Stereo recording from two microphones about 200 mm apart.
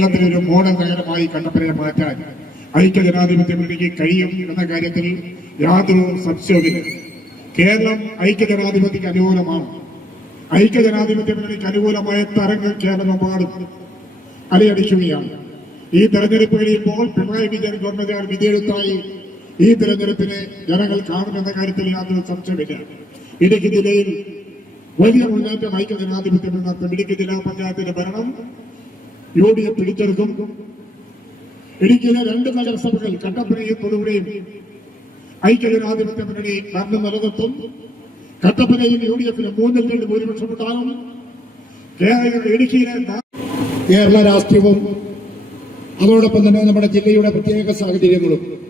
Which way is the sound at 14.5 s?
40° left (ahead or behind).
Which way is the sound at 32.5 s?
40° left (ahead or behind).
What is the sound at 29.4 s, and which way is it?
A man's voice, 40° left (ahead or behind).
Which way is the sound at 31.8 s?
45° left (ahead or behind).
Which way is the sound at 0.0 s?
45° left (ahead or behind).